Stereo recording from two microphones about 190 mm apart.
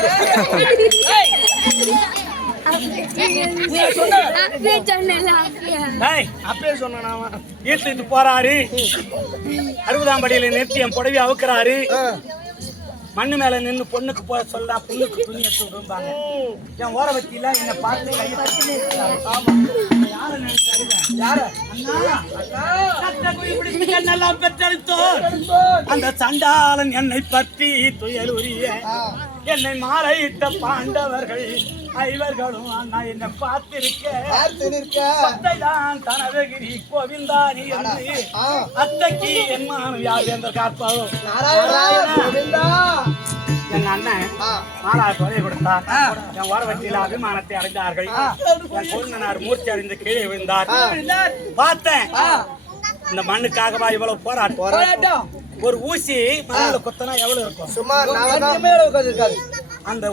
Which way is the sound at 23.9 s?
25° left (ahead or behind).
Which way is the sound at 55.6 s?
10° left (ahead or behind).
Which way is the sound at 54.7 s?
30° left (ahead or behind).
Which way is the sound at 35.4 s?
5° right (ahead or behind).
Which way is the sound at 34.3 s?
40° left (ahead or behind).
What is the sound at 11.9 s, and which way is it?
Speech, 5° right (ahead or behind).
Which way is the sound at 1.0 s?
Centre (ahead or behind).